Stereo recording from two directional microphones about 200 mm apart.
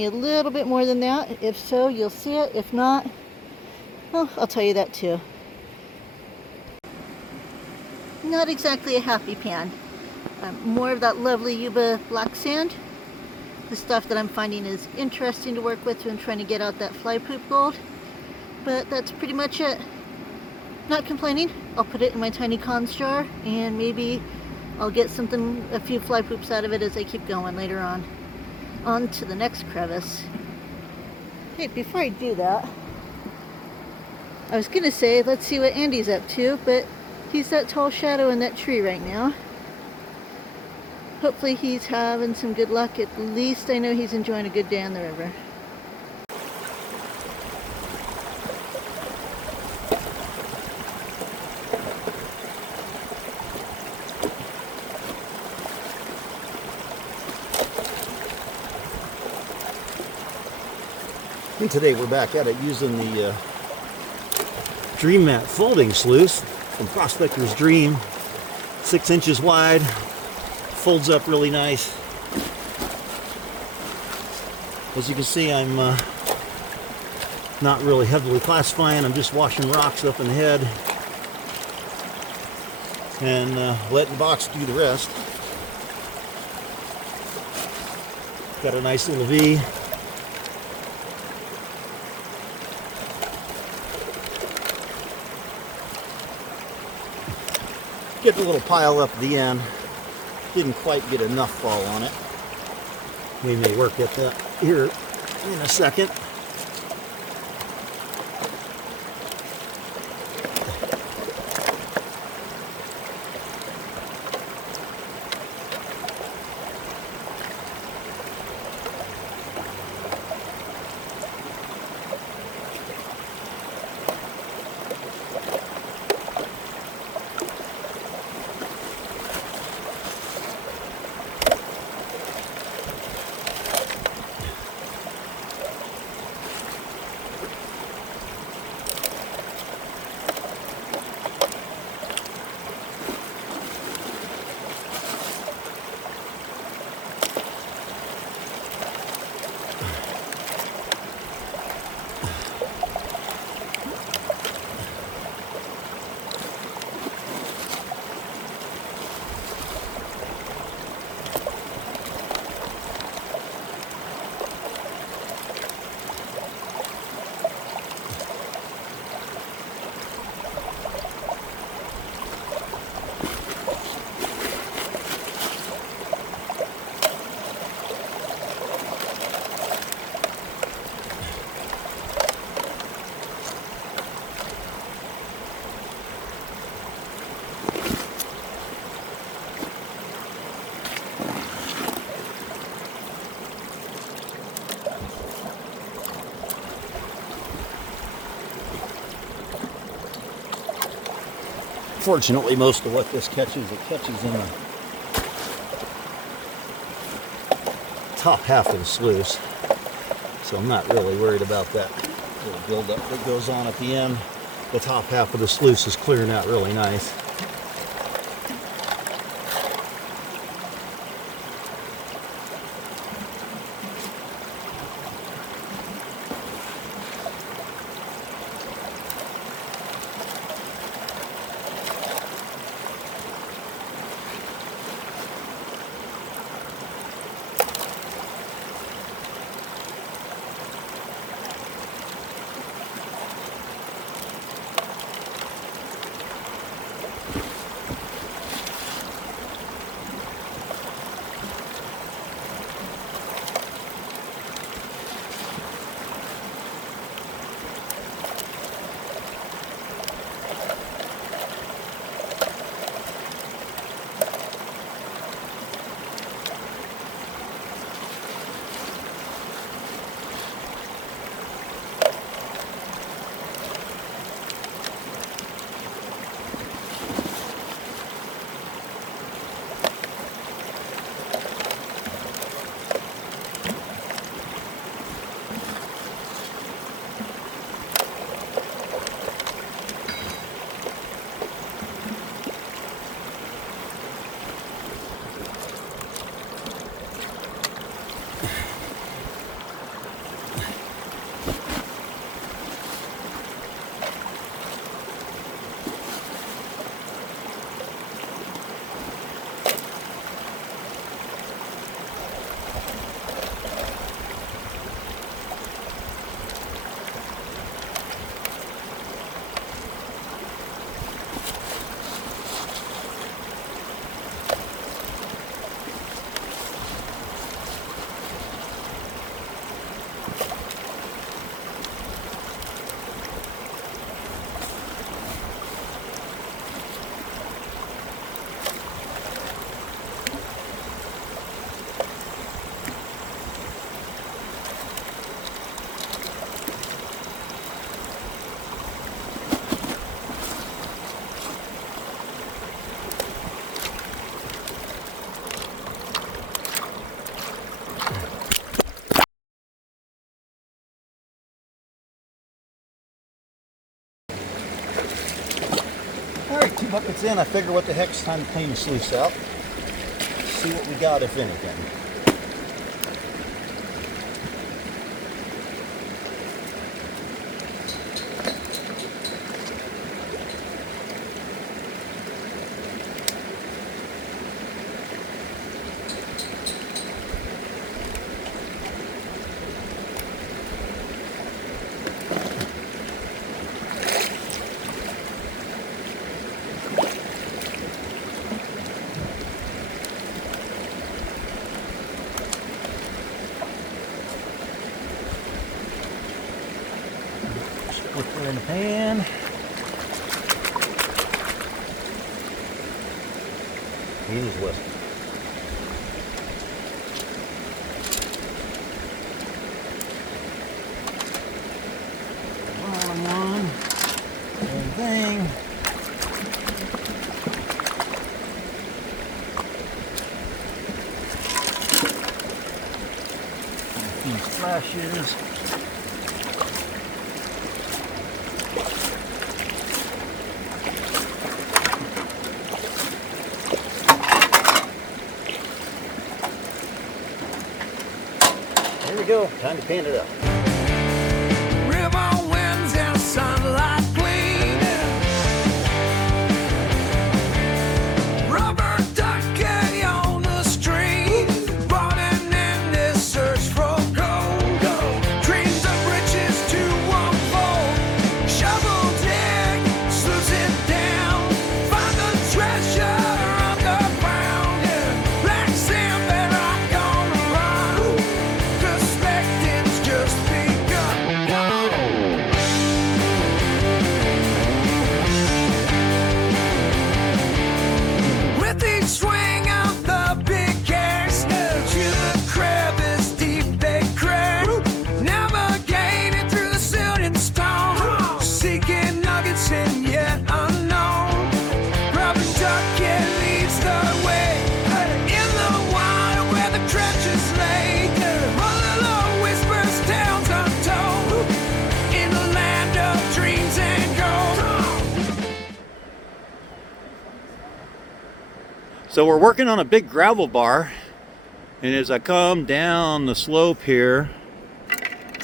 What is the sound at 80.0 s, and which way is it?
Speech, 40° right (ahead or behind).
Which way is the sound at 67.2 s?
60° right (ahead or behind).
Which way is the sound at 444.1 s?
10° right (ahead or behind).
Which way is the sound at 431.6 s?
10° right (ahead or behind).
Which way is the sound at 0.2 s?
35° left (ahead or behind).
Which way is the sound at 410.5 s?
15° right (ahead or behind).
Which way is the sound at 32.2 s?
10° left (ahead or behind).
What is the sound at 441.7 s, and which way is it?
Pigeon, 10° right (ahead or behind).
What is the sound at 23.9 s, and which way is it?
Speech, 5° right (ahead or behind).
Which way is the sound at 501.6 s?
Centre (ahead or behind).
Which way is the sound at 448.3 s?
25° right (ahead or behind).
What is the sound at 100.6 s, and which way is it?
Speech, 25° right (ahead or behind).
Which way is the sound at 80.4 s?
60° right (ahead or behind).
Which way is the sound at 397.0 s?
50° right (ahead or behind).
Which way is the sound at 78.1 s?
60° right (ahead or behind).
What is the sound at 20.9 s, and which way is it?
Speech, centre (ahead or behind).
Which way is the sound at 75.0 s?
25° right (ahead or behind).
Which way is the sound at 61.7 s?
15° right (ahead or behind).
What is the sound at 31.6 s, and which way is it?
Speech, centre (ahead or behind).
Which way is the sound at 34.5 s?
5° right (ahead or behind).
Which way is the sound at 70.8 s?
50° right (ahead or behind).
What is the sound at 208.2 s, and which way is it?
Speech, 60° right (ahead or behind).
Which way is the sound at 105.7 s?
60° right (ahead or behind).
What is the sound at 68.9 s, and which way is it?
Speech, 55° right (ahead or behind).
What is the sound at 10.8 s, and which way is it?
Speech, 5° right (ahead or behind).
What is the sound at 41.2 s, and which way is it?
Speech, 5° right (ahead or behind).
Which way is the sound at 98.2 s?
25° right (ahead or behind).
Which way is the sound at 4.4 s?
Centre (ahead or behind).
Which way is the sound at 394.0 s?
50° right (ahead or behind).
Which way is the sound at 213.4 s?
35° right (ahead or behind).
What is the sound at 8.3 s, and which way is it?
Speech, 5° right (ahead or behind).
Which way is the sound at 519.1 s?
5° right (ahead or behind).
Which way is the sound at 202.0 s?
20° right (ahead or behind).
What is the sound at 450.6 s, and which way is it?
Music, centre (ahead or behind).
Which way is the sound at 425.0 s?
15° right (ahead or behind).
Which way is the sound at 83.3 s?
40° right (ahead or behind).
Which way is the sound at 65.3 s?
60° right (ahead or behind).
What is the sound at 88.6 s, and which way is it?
Speech, 45° right (ahead or behind).